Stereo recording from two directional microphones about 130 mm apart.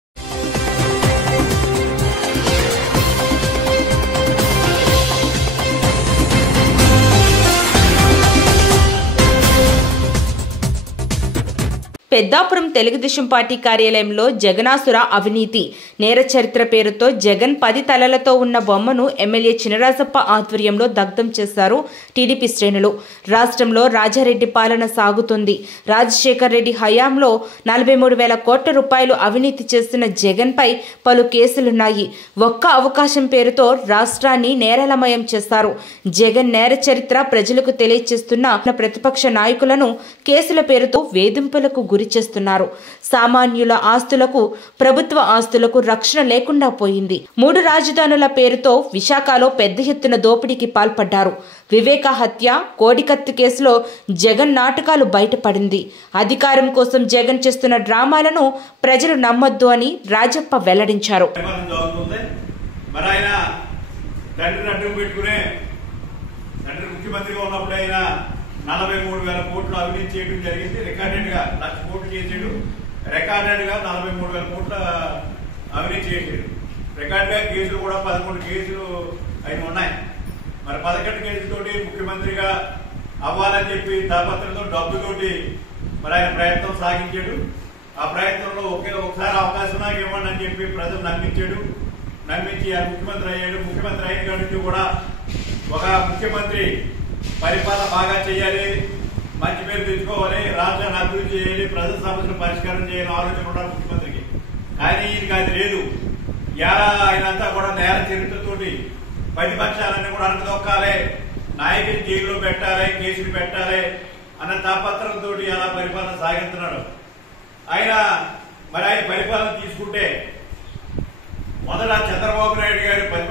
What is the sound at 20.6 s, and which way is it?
A woman's voice, 15° left (ahead or behind).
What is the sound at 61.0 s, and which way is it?
Speech, 5° right (ahead or behind).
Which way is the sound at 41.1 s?
15° left (ahead or behind).